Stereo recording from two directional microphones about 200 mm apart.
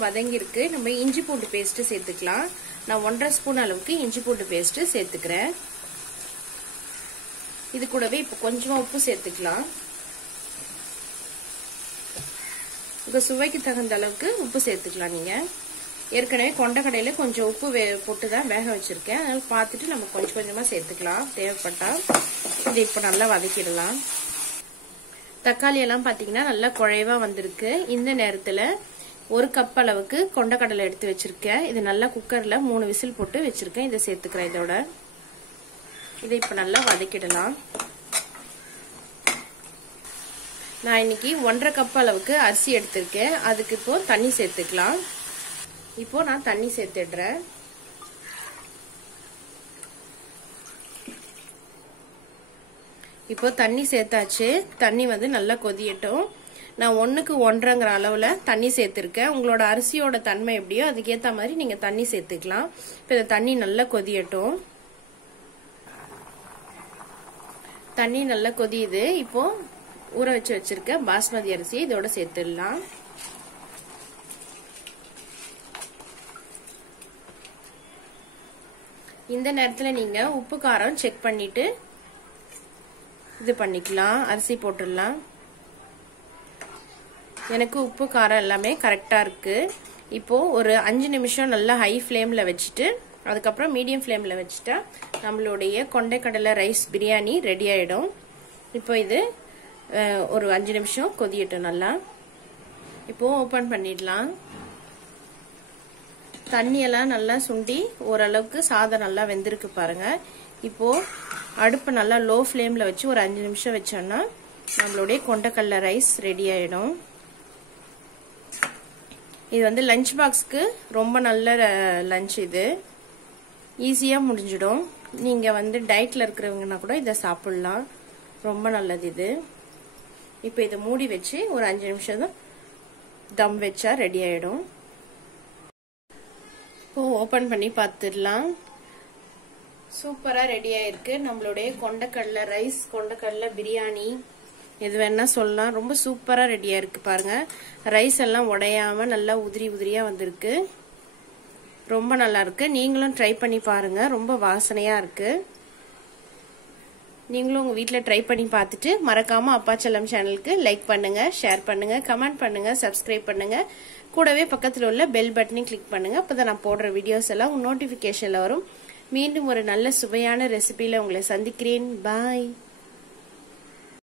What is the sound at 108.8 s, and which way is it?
A woman's voice, 50° right (ahead or behind).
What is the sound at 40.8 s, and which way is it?
A woman's voice, 50° right (ahead or behind).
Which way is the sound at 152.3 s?
50° right (ahead or behind).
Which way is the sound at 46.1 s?
55° right (ahead or behind).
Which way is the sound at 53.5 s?
50° right (ahead or behind).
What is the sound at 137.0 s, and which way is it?
A woman's voice, 40° right (ahead or behind).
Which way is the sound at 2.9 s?
50° right (ahead or behind).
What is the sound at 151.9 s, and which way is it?
A woman's voice, 50° right (ahead or behind).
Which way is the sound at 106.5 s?
55° right (ahead or behind).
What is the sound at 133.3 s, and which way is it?
A woman's voice, 45° right (ahead or behind).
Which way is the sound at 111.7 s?
50° right (ahead or behind).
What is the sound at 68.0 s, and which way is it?
Speech, 45° right (ahead or behind).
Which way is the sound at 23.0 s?
55° right (ahead or behind).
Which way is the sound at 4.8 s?
45° right (ahead or behind).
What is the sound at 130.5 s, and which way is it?
A woman's voice, 50° right (ahead or behind).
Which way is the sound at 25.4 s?
50° right (ahead or behind).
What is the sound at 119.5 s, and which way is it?
A woman's voice, 50° right (ahead or behind).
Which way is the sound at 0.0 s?
50° right (ahead or behind).